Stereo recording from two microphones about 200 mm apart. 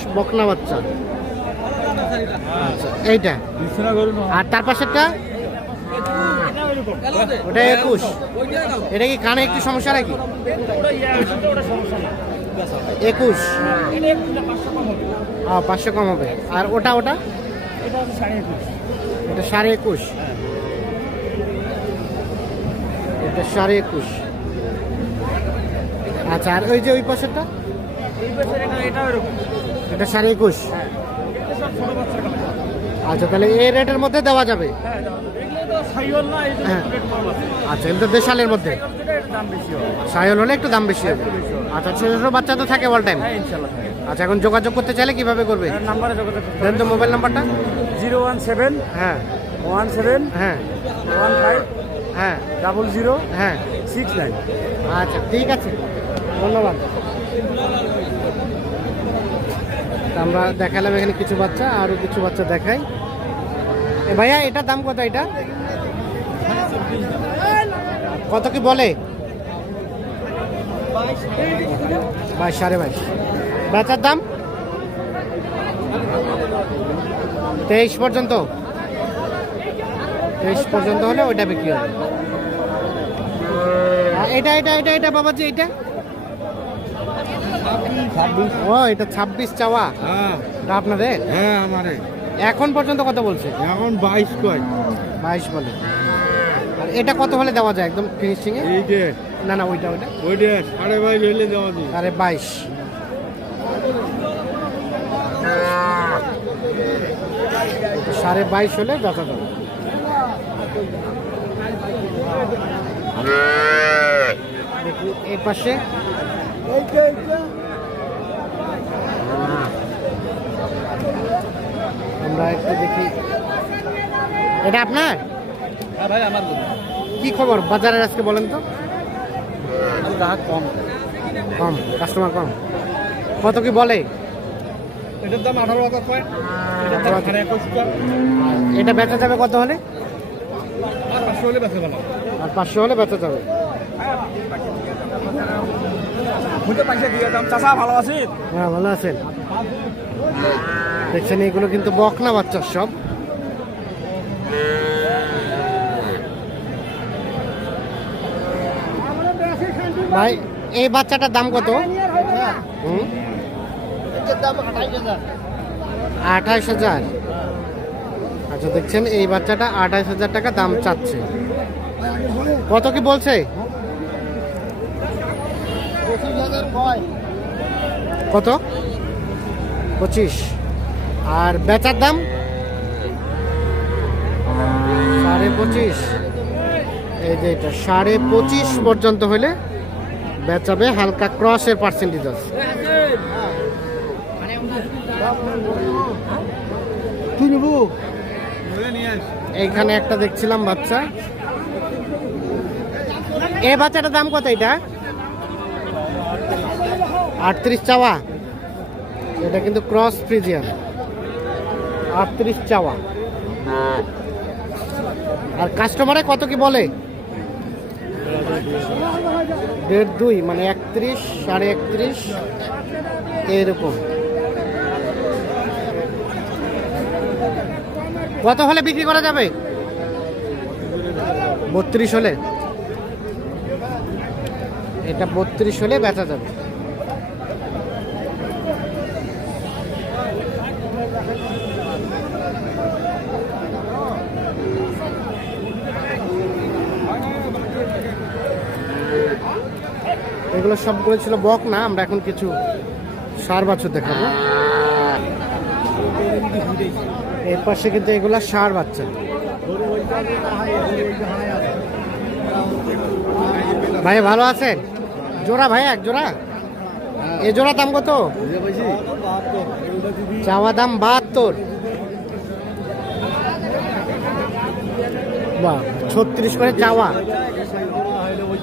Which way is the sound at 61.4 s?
20° right (ahead or behind).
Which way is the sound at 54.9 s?
5° right (ahead or behind).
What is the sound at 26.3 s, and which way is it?
Speech, 10° right (ahead or behind).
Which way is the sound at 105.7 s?
Centre (ahead or behind).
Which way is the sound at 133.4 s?
5° left (ahead or behind).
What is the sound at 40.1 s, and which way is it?
Speech, centre (ahead or behind).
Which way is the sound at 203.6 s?
10° right (ahead or behind).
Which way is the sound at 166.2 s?
Centre (ahead or behind).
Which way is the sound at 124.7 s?
5° right (ahead or behind).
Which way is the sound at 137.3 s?
40° right (ahead or behind).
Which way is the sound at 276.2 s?
15° right (ahead or behind).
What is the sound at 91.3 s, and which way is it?
A man's voice, 45° right (ahead or behind).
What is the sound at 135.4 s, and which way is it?
Speech, 50° right (ahead or behind).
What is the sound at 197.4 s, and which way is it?
Speech, 40° left (ahead or behind).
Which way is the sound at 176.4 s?
25° right (ahead or behind).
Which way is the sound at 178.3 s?
Centre (ahead or behind).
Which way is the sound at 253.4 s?
10° right (ahead or behind).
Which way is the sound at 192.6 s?
50° left (ahead or behind).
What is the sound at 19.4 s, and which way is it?
A woman's voice, 10° right (ahead or behind).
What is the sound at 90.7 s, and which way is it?
Speech, 5° left (ahead or behind).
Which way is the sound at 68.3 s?
Centre (ahead or behind).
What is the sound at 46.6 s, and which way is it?
Speech, centre (ahead or behind).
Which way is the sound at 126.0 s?
50° right (ahead or behind).